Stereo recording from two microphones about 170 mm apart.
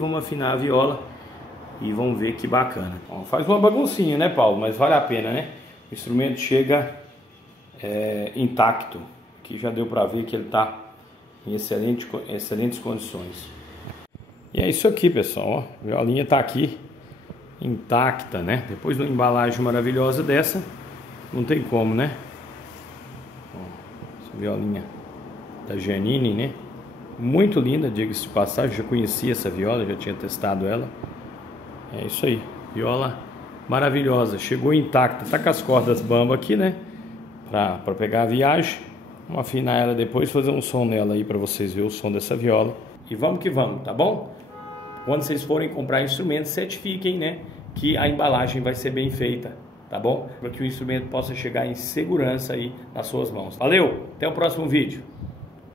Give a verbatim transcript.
Vamos afinar a viola e vamos ver que bacana. Bom, faz uma baguncinha, né, Paulo? Mas vale a pena, né? O instrumento chega é, intacto. Aqui já deu para ver que ele está em excelente, excelentes condições. E é isso aqui, pessoal. Ó, a violinha está aqui intacta, né? Depois de uma embalagem maravilhosa dessa, não tem como, né? Ó, essa violinha da Giannini, né? Muito linda, diga-se de passagem. Já conhecia essa viola, já tinha testado ela. É isso aí, viola maravilhosa, chegou intacta. Tá com as cordas bamba aqui, né? Pra, pra pegar a viagem. Vamos afinar ela depois, fazer um som nela aí pra vocês verem o som dessa viola. E vamos que vamos, tá bom? Quando vocês forem comprar instrumentos, certifiquem, né? Que a embalagem vai ser bem feita, tá bom? Para que o instrumento possa chegar em segurança aí nas suas mãos. Valeu, até o próximo vídeo.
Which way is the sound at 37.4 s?
10° left (ahead or behind).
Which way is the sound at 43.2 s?
25° left (ahead or behind).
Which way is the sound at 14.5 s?
25° left (ahead or behind).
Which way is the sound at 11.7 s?
25° left (ahead or behind).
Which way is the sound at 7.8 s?
25° left (ahead or behind).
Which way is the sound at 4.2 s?
10° left (ahead or behind).